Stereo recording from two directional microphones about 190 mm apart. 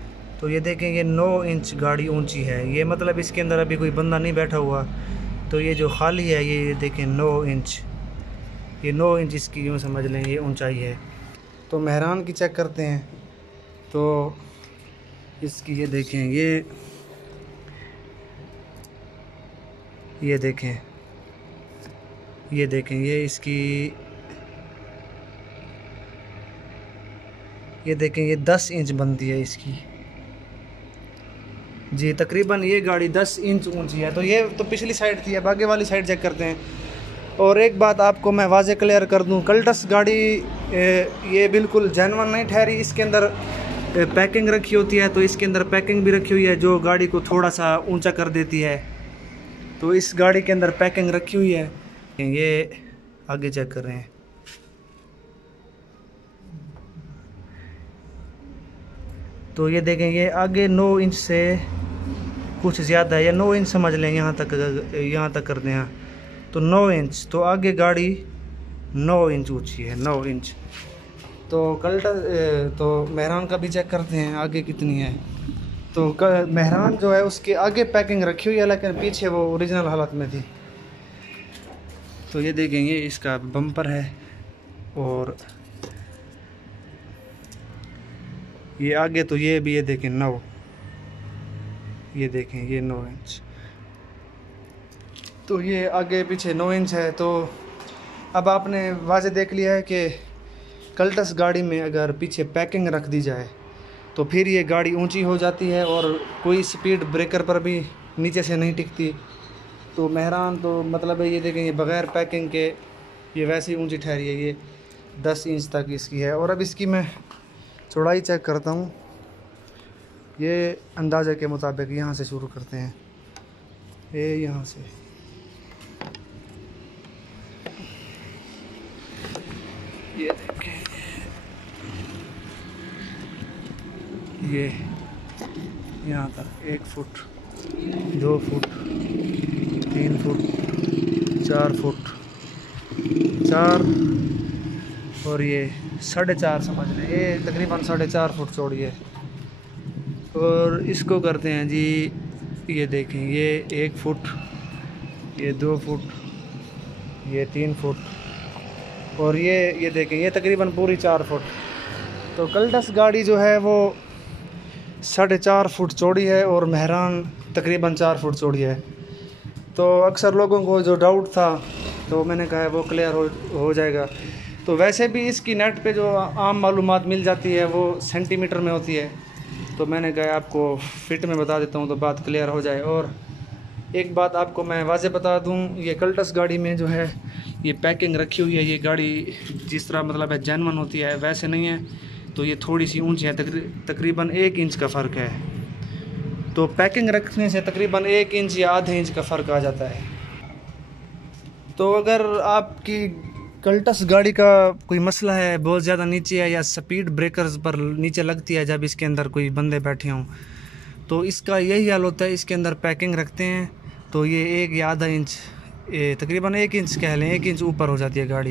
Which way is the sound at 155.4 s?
5° right (ahead or behind).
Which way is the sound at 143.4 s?
15° left (ahead or behind).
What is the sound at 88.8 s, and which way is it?
Speech, 5° left (ahead or behind).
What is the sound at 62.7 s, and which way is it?
Speech, 5° left (ahead or behind).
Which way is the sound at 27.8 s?
Centre (ahead or behind).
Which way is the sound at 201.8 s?
Centre (ahead or behind).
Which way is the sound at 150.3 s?
10° left (ahead or behind).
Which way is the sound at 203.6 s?
25° right (ahead or behind).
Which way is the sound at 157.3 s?
10° left (ahead or behind).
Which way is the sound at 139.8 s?
15° left (ahead or behind).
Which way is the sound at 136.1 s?
15° left (ahead or behind).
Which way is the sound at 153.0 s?
Centre (ahead or behind).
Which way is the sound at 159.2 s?
Centre (ahead or behind).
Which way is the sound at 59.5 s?
10° left (ahead or behind).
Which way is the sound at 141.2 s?
15° left (ahead or behind).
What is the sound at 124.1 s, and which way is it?
Speech, 10° left (ahead or behind).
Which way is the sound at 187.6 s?
25° left (ahead or behind).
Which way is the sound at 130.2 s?
5° left (ahead or behind).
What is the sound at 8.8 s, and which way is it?
Speech, 5° right (ahead or behind).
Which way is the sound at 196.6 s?
20° left (ahead or behind).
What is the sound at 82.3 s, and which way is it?
Speech, 5° left (ahead or behind).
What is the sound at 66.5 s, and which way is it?
Speech, 5° left (ahead or behind).